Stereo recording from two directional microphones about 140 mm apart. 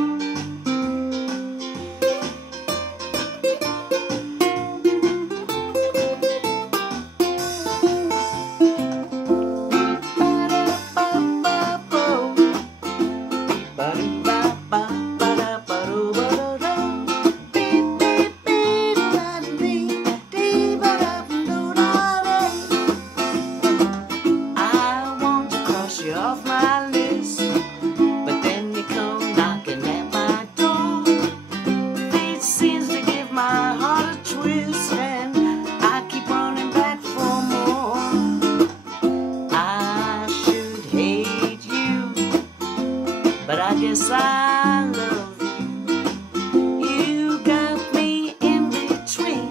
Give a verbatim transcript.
Off my list, but then you come knocking at my door. Fate seems to give my heart a twist, and I keep running back for more. I should hate you, but I guess I love you. You got me in between.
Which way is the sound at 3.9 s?
20° right (ahead or behind).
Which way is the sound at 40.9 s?
10° left (ahead or behind).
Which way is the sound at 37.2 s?
20° right (ahead or behind).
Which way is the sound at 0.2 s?
25° right (ahead or behind).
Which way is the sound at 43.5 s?
10° left (ahead or behind).